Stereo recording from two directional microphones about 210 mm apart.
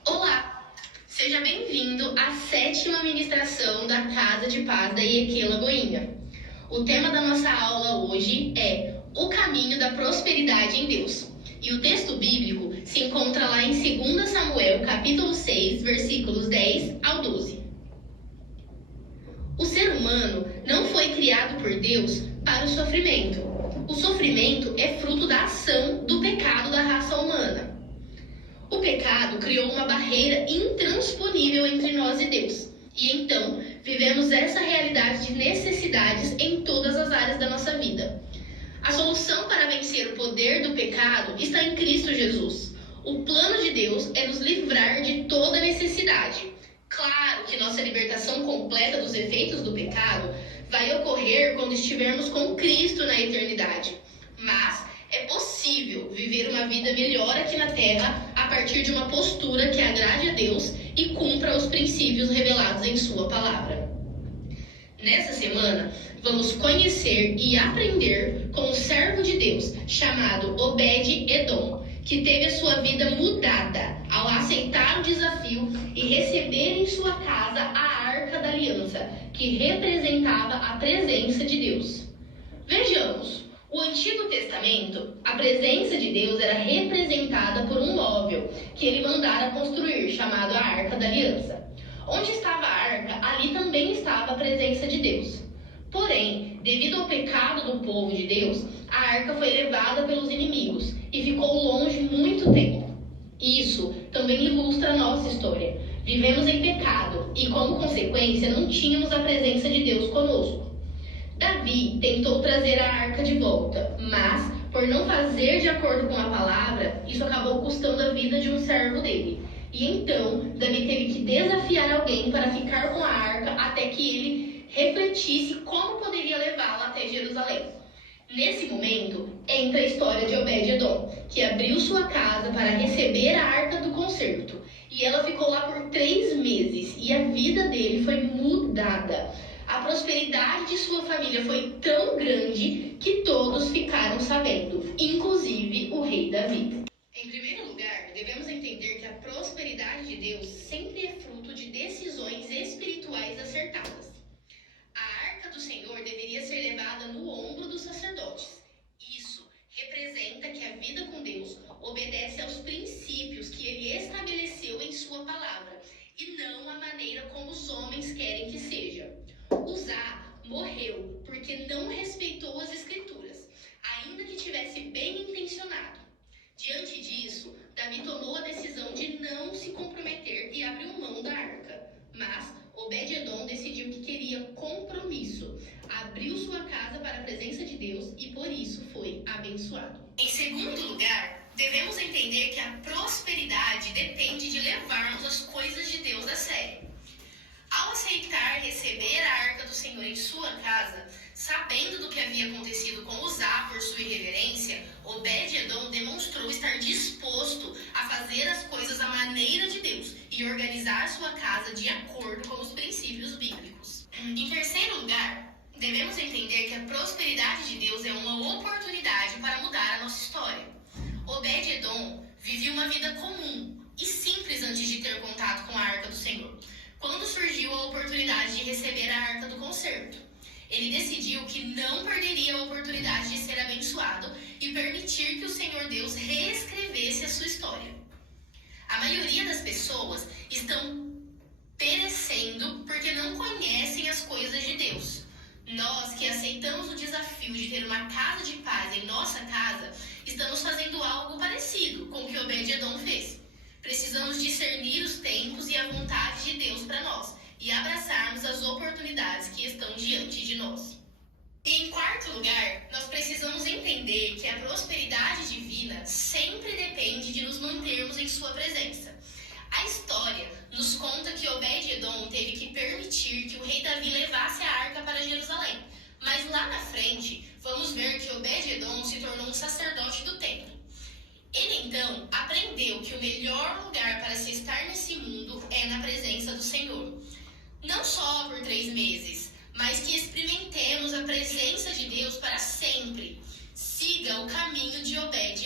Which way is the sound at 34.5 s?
40° left (ahead or behind).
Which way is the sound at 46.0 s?
40° left (ahead or behind).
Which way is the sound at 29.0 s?
40° left (ahead or behind).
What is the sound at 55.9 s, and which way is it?
A woman's voice, 40° left (ahead or behind).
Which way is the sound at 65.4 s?
40° left (ahead or behind).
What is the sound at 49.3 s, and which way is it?
A woman's voice, 40° left (ahead or behind).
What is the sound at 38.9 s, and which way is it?
A woman's voice, 40° left (ahead or behind).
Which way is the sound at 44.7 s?
40° left (ahead or behind).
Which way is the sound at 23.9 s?
25° left (ahead or behind).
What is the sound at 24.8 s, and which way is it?
A woman's voice, 35° left (ahead or behind).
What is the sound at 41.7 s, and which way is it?
A woman's voice, 25° left (ahead or behind).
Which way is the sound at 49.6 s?
25° left (ahead or behind).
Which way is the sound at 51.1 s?
25° left (ahead or behind).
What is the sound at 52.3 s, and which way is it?
A woman's voice, 40° left (ahead or behind).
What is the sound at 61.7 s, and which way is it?
A woman's voice, 20° left (ahead or behind).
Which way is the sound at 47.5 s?
20° left (ahead or behind).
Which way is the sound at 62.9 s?
40° left (ahead or behind).